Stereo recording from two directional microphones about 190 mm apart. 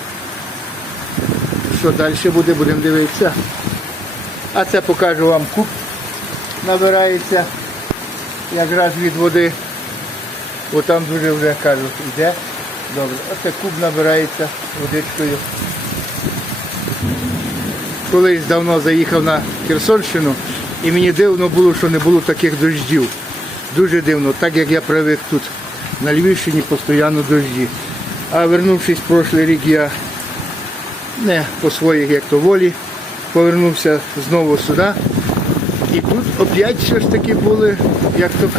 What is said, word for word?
Що далі буде, будемо дивитися. А це покажу вам, куб набирається якраз від води. Бо там дуже вже кажуть, йде. Добре, оце куб набирається водичкою. Колись давно заїхав на Херсонщину і мені дивно було, що не було таких дощів. Дуже дивно, так як я привик тут на Львівщині постійно дощі. А вернувшись в прошлий рік, я не по своїх як то волі повернувся знову сюди. І тут опять все ж таки були, як то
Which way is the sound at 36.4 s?
5° right (ahead or behind).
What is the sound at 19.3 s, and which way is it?
Speech, centre (ahead or behind).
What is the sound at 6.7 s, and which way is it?
Speech, 20° left (ahead or behind).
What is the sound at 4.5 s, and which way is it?
Speech, 5° left (ahead or behind).